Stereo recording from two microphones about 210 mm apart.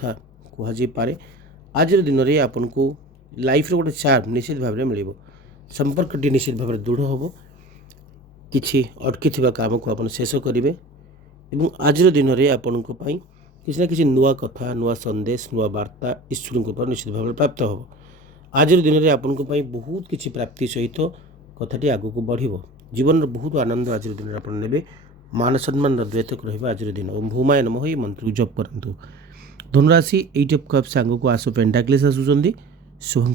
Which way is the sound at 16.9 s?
40° right (ahead or behind).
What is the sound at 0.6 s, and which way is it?
Speech, 45° right (ahead or behind).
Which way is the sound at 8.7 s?
45° right (ahead or behind).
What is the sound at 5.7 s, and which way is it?
Speech, 40° right (ahead or behind).